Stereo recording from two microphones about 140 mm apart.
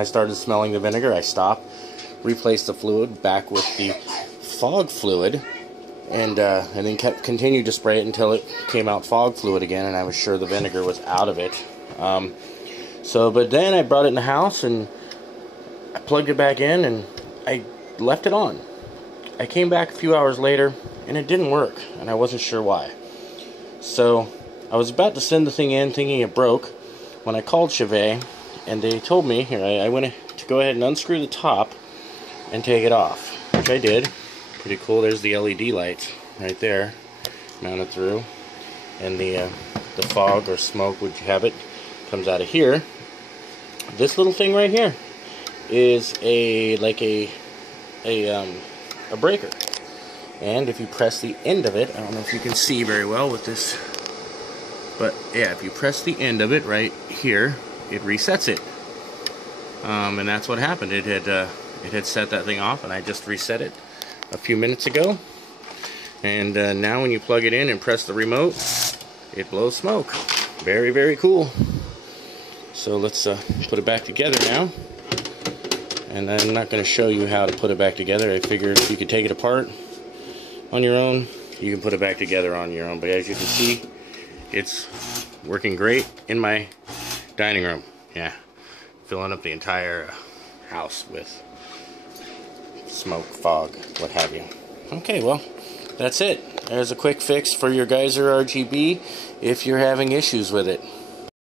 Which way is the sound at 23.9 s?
10° left (ahead or behind).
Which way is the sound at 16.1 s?
15° left (ahead or behind).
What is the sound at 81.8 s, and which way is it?
Speech, 20° right (ahead or behind).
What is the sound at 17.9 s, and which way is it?
Speech, 10° left (ahead or behind).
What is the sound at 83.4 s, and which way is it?
Filing, 10° left (ahead or behind).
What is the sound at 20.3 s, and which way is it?
Speech, 15° left (ahead or behind).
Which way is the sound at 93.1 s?
15° right (ahead or behind).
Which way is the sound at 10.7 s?
5° right (ahead or behind).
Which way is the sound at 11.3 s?
10° left (ahead or behind).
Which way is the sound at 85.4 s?
Centre (ahead or behind).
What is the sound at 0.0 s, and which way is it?
Speech, 25° right (ahead or behind).